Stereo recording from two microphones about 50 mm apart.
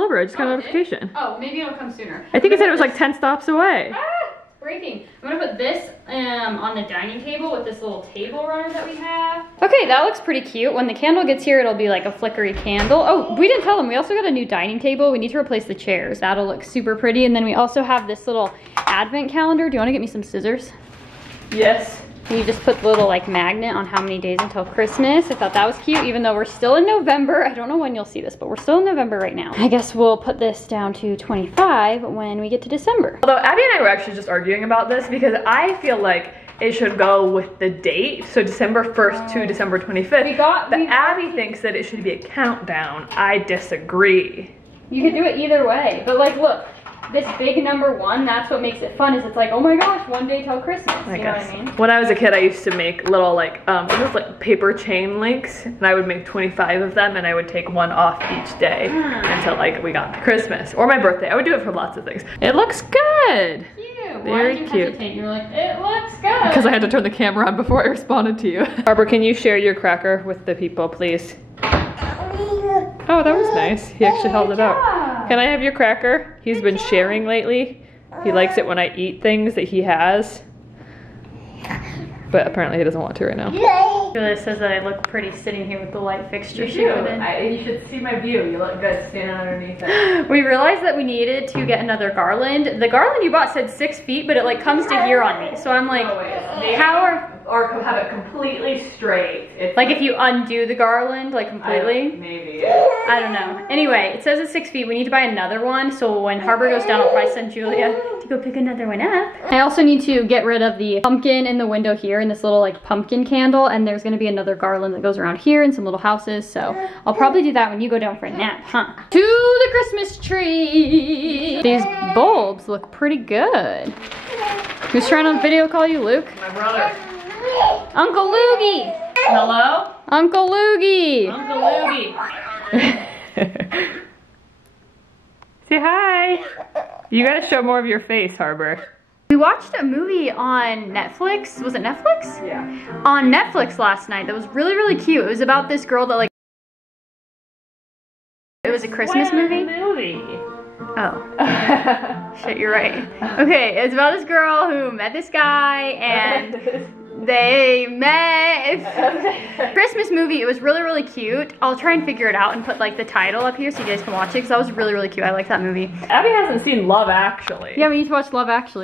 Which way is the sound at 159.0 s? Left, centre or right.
Left.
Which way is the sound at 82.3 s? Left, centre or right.
Centre.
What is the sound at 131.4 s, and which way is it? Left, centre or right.
Speech, right.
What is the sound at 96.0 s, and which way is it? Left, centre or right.
A woman's voice, left.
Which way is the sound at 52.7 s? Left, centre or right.
Centre.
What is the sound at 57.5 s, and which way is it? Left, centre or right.
A woman's voice, right.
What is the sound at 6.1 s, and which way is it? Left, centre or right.
A woman's voice, left.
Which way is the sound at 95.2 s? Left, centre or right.
Right.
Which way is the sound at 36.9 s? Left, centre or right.
Left.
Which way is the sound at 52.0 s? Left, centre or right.
Centre.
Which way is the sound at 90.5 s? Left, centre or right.
Centre.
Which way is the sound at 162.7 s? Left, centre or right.
Left.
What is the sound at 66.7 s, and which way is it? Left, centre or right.
A woman's voice, centre.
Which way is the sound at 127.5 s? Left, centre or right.
Right.